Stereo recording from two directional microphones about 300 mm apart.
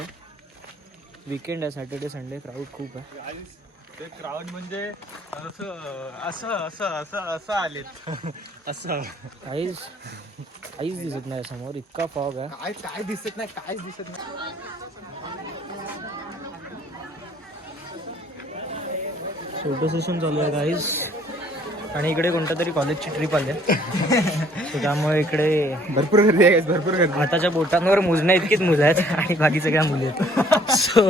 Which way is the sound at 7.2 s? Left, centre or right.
Centre.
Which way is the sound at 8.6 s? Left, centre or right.
Right.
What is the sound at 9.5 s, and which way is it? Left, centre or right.
Speech, centre.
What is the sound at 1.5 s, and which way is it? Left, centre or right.
Speech, centre.